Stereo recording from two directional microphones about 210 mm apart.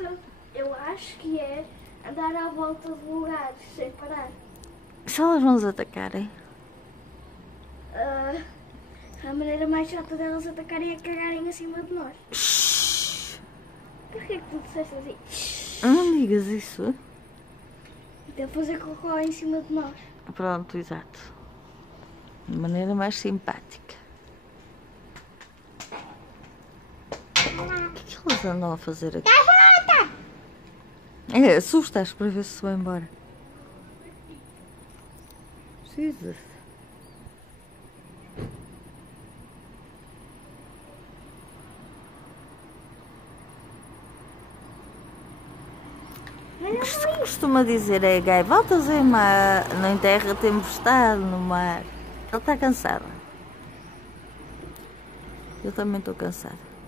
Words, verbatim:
Eu acho que é andar à volta de lugares sem parar. Se elas vão nos atacarem? Uh, a maneira mais chata delas atacarem é cagarem acima de nós. Shhh. Porquê que tu disseste assim? Shhh. Não digas isso. Então fazer cocó em cima de nós. Pronto, exato. De maneira mais simpática. O que é que elas andam a fazer aqui? É, assustas para ver se se vai embora. Jesus. O que se costuma dizer é gaivotas em mar, não enterra tempestade no mar. Ela está cansada. Eu também estou cansada.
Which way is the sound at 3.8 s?
45° left (ahead or behind).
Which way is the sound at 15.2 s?
40° left (ahead or behind).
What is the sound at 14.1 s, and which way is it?
Speech, 40° left (ahead or behind).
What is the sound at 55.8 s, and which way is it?
Speech, 15° left (ahead or behind).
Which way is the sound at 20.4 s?
Centre (ahead or behind).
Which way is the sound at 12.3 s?
5° left (ahead or behind).